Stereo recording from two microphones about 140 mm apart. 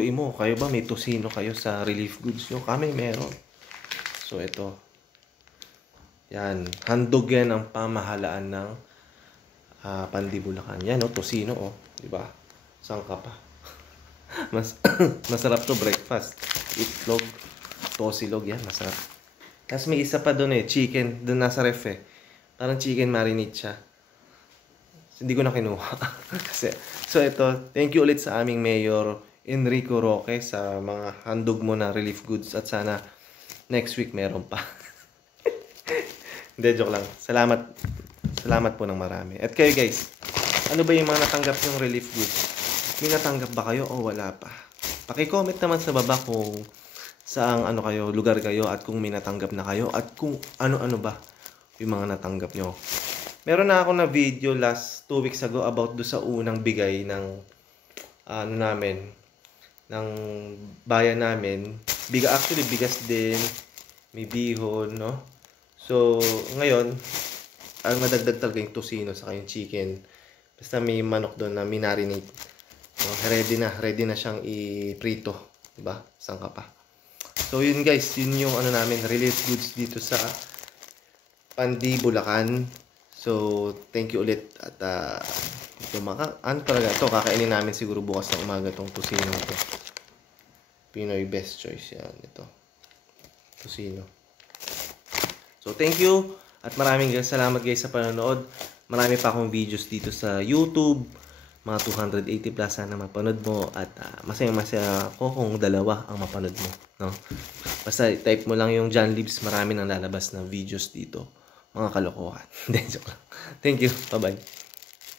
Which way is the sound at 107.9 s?
10° right (ahead or behind).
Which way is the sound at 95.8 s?
5° right (ahead or behind).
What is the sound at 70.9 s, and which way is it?
Speech, centre (ahead or behind).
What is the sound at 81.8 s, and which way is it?
Speech, centre (ahead or behind).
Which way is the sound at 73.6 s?
5° right (ahead or behind).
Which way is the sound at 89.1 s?
5° left (ahead or behind).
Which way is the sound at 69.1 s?
10° right (ahead or behind).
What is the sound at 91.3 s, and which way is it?
Speech, 10° right (ahead or behind).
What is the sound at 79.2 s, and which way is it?
Speech, 25° left (ahead or behind).